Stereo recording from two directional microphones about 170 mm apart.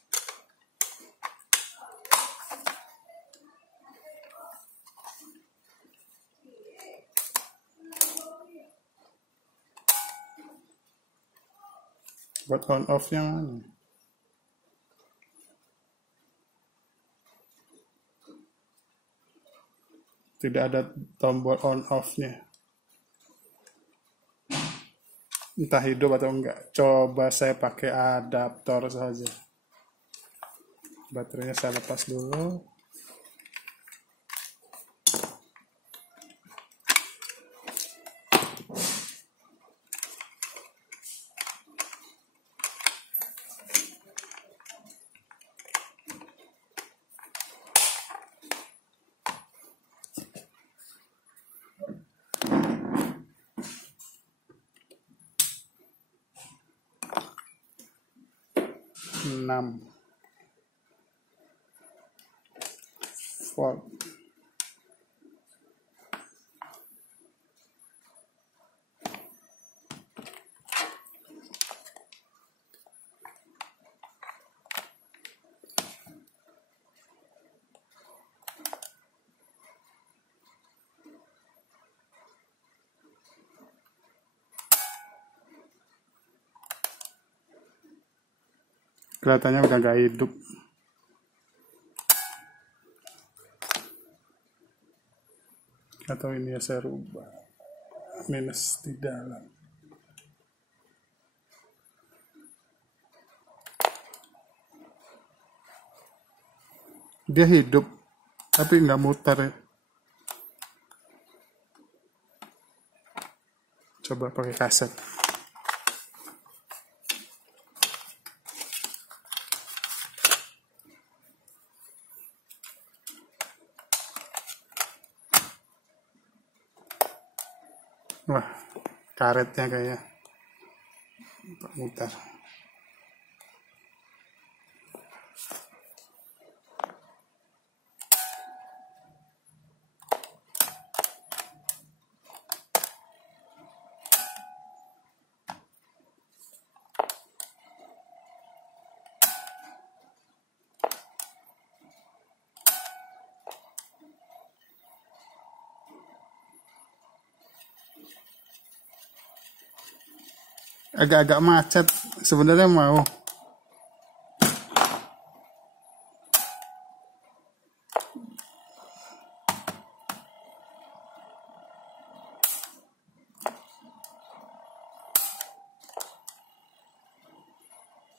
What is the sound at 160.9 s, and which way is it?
Speech, 25° right (ahead or behind).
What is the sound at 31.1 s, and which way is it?
Speech, 45° right (ahead or behind).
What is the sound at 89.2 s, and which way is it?
Speech, 20° right (ahead or behind).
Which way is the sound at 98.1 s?
5° left (ahead or behind).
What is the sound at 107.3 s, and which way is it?
Speech, 25° right (ahead or behind).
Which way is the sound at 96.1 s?
5° left (ahead or behind).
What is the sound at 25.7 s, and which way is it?
Speech, 50° right (ahead or behind).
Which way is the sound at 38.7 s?
45° right (ahead or behind).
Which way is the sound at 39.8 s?
10° right (ahead or behind).